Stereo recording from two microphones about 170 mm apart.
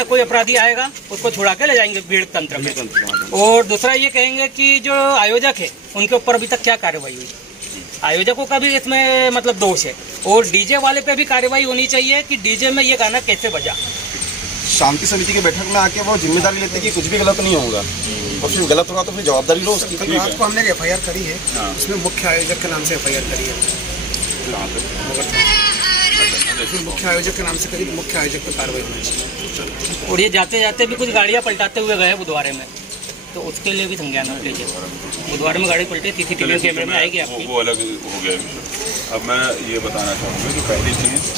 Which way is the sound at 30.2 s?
35° left (ahead or behind).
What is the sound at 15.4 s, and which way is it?
Speech, 30° left (ahead or behind).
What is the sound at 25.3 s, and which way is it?
Music, 65° left (ahead or behind).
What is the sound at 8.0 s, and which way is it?
Speech, 25° left (ahead or behind).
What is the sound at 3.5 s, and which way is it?
Speech, 20° left (ahead or behind).